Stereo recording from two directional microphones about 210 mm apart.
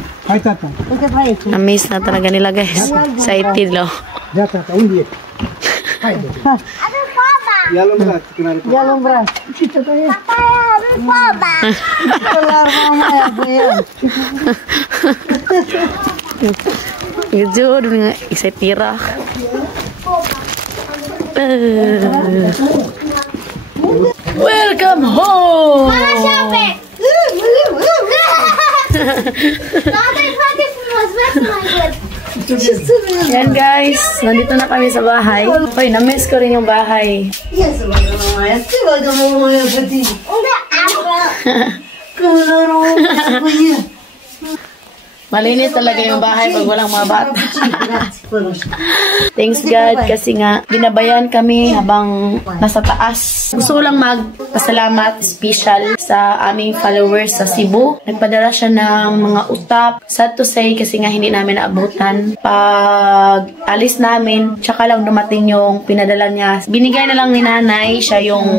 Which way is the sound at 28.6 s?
10° left (ahead or behind).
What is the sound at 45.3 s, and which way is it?
Speech, 15° left (ahead or behind).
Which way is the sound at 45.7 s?
15° left (ahead or behind).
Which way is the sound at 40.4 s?
10° left (ahead or behind).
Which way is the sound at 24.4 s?
5° left (ahead or behind).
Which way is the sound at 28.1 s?
15° left (ahead or behind).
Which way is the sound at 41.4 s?
5° left (ahead or behind).